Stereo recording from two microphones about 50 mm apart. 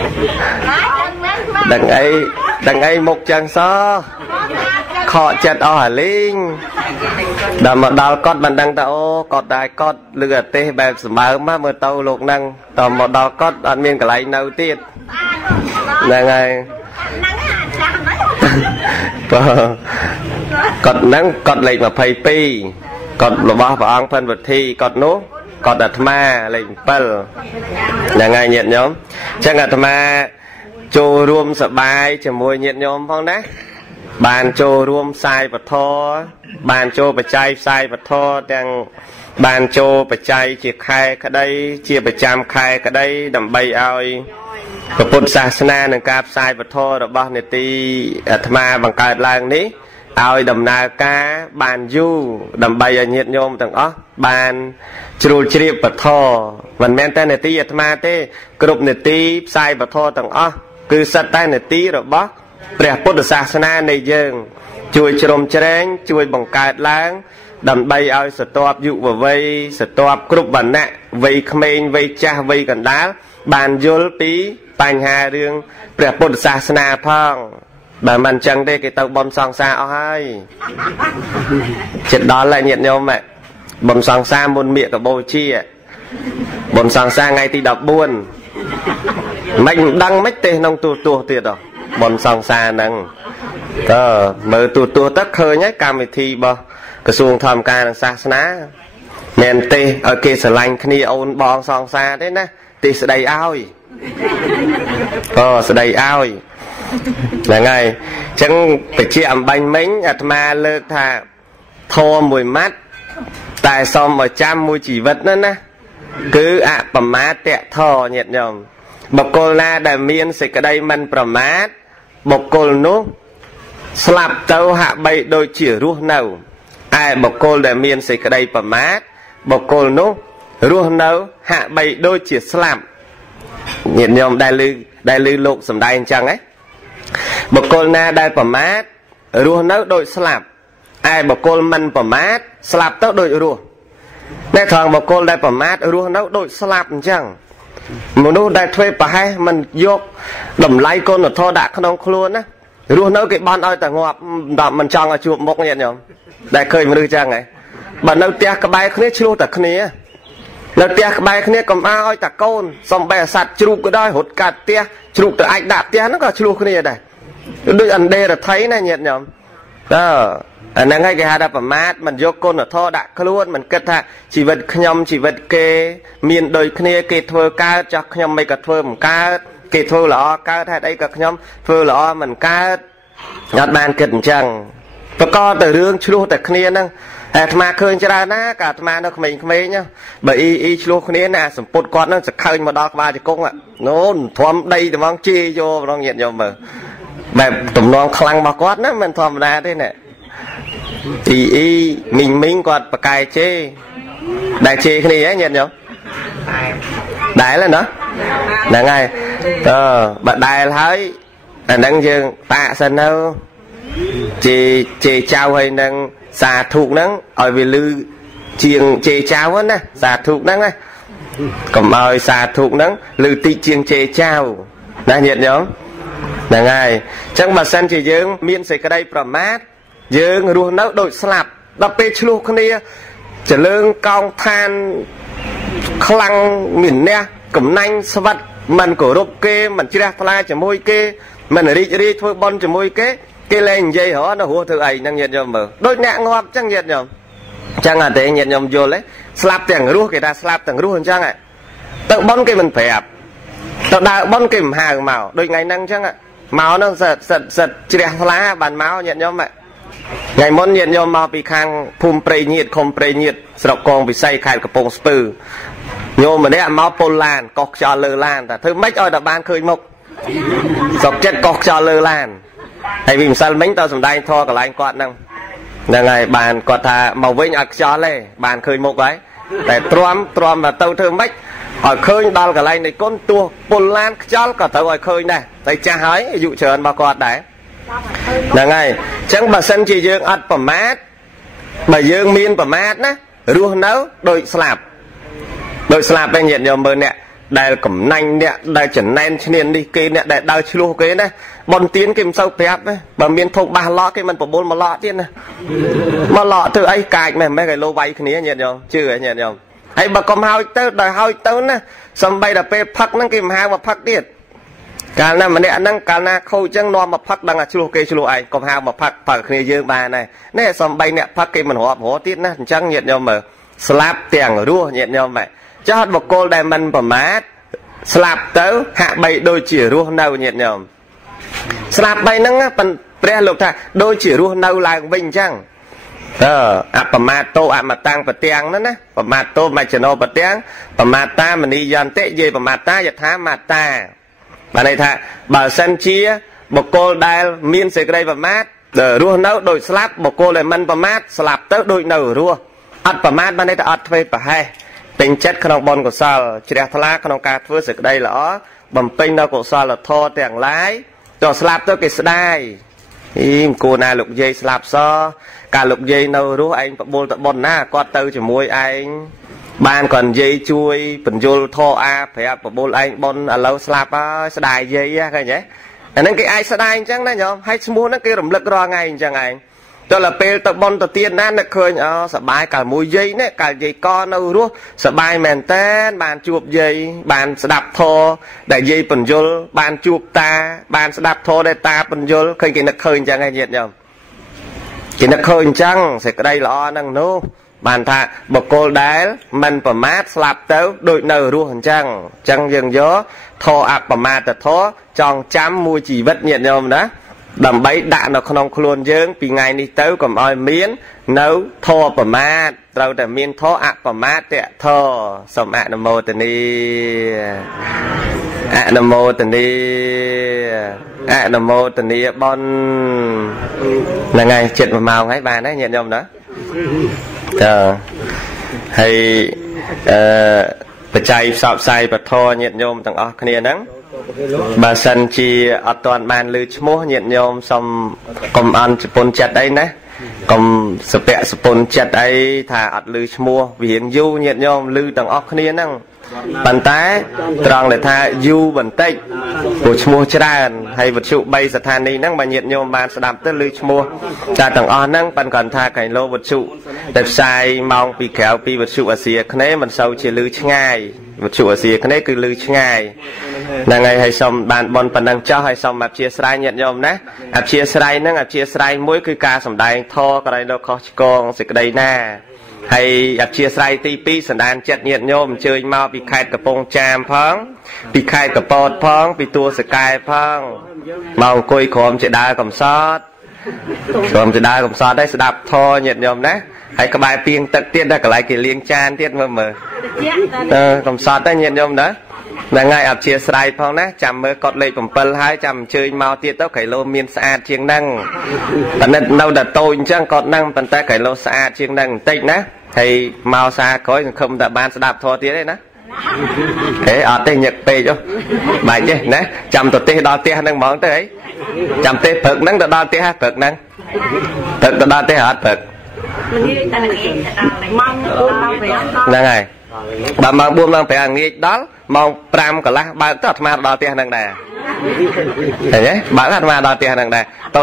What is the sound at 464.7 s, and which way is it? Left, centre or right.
A man's voice, left.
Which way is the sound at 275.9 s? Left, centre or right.
Left.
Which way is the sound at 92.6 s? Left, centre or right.
Left.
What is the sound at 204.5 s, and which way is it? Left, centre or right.
A man's voice, left.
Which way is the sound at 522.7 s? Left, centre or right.
Centre.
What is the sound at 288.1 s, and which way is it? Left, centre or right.
A man's voice, left.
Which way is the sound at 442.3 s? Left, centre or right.
Left.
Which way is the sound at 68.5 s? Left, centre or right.
Left.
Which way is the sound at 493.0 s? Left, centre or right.
Left.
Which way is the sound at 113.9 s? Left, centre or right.
Left.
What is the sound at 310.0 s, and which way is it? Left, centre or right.
Speech, left.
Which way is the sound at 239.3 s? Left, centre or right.
Left.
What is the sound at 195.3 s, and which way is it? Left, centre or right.
A man's voice, left.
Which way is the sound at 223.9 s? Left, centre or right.
Left.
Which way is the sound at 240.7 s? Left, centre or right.
Left.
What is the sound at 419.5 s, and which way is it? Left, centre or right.
Mantra, left.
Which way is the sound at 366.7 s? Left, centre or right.
Left.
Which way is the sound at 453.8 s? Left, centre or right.
Left.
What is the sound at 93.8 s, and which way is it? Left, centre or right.
A man's voice, left.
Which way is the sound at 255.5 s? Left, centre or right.
Left.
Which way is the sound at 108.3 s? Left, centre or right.
Left.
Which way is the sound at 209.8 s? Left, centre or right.
Left.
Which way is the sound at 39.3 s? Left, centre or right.
Left.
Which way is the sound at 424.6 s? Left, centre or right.
Left.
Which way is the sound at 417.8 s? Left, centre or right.
Left.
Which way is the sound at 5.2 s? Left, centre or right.
Left.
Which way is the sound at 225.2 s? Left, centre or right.
Left.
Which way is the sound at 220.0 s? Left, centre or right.
Left.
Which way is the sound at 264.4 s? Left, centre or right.
Left.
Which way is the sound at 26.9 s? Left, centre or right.
Left.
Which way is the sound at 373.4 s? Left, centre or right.
Left.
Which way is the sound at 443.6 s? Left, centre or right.
Left.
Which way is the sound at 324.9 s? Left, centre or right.
Left.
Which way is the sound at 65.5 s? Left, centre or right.
Left.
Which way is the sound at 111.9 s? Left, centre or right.
Centre.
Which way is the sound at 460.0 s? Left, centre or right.
Left.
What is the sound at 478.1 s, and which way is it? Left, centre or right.
A man's voice, left.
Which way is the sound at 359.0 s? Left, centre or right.
Left.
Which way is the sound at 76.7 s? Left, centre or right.
Left.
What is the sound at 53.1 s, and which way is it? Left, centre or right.
Speech, left.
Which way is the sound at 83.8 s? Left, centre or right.
Left.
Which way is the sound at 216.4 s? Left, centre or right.
Left.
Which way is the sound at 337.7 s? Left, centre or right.
Left.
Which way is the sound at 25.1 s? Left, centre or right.
Left.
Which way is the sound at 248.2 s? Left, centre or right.
Left.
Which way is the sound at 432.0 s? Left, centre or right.
Left.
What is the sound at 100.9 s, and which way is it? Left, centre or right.
Speech, left.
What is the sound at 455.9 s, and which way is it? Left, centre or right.
A man's voice, left.